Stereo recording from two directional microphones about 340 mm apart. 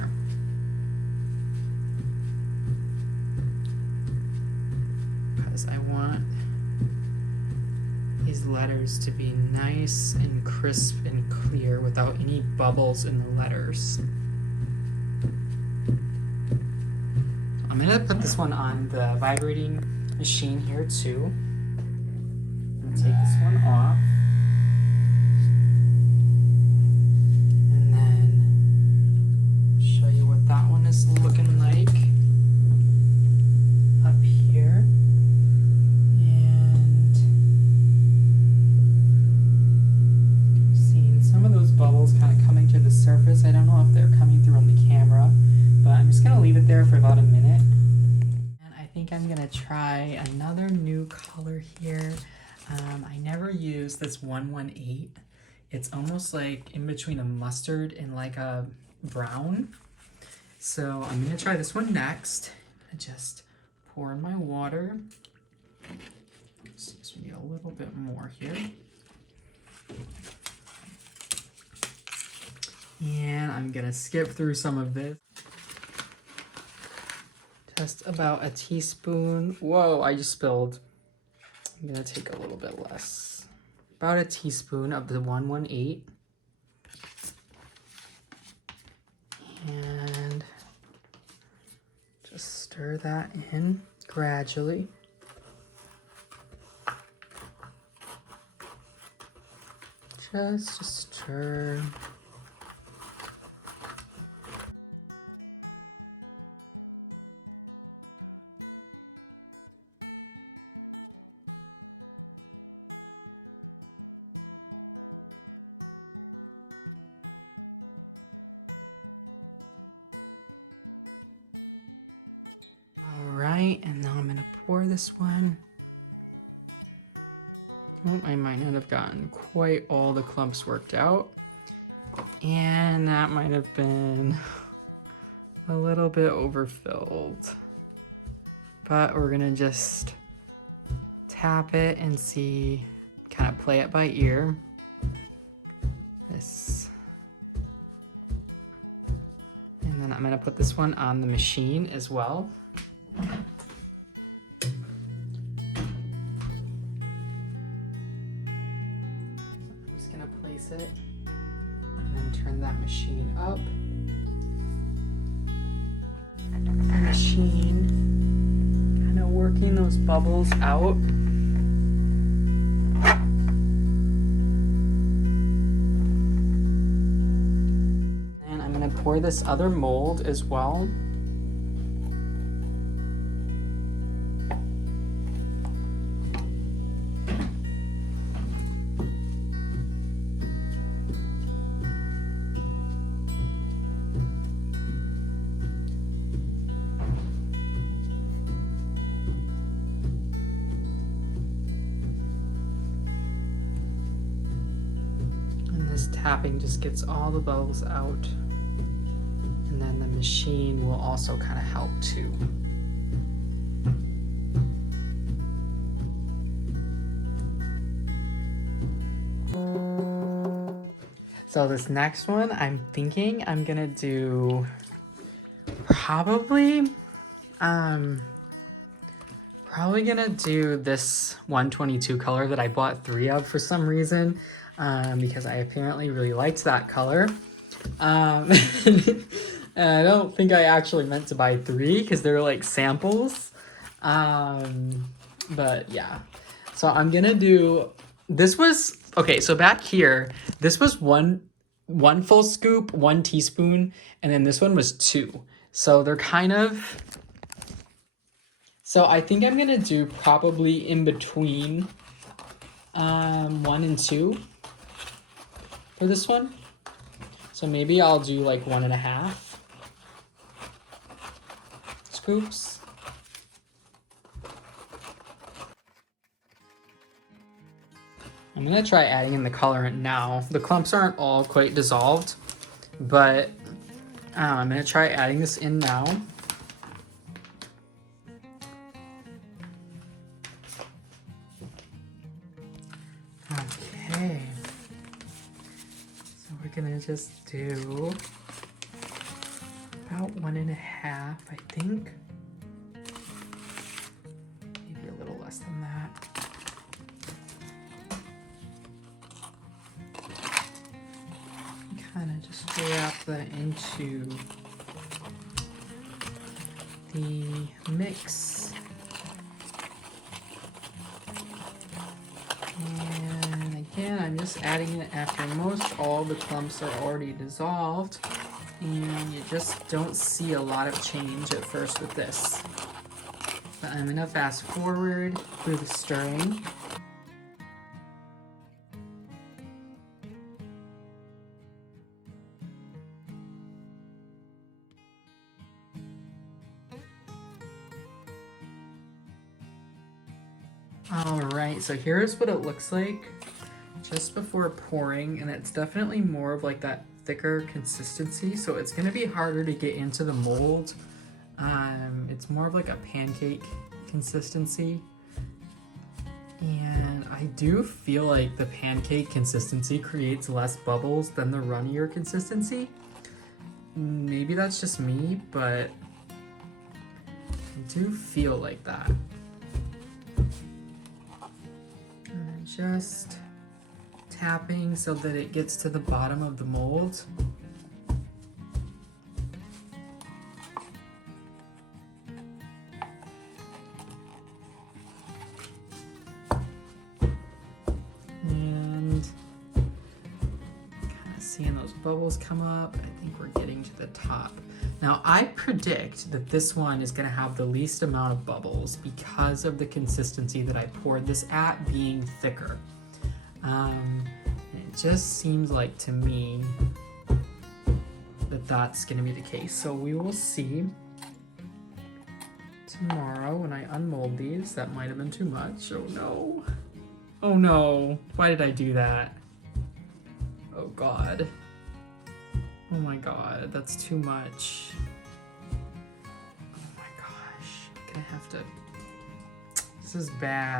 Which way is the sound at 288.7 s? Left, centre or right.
Centre.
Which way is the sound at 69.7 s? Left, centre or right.
Centre.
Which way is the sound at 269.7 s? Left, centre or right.
Centre.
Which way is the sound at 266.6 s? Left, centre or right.
Centre.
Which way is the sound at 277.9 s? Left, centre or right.
Centre.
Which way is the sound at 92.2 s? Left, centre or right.
Centre.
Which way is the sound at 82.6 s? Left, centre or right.
Centre.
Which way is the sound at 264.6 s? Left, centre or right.
Centre.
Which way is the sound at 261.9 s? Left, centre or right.
Centre.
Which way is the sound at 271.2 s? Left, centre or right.
Centre.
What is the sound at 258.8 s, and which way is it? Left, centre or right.
Speech, centre.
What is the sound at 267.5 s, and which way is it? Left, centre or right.
Speech, centre.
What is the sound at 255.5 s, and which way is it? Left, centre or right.
Speech, centre.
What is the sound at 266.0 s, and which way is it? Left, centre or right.
Speech, centre.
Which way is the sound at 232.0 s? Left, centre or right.
Centre.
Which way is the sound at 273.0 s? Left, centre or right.
Centre.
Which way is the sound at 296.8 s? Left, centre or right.
Centre.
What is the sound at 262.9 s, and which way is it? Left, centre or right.
Speech, centre.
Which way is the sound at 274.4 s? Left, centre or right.
Centre.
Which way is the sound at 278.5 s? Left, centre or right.
Centre.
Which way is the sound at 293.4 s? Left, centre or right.
Centre.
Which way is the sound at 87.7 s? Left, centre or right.
Centre.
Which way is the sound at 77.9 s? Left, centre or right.
Centre.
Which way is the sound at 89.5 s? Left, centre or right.
Centre.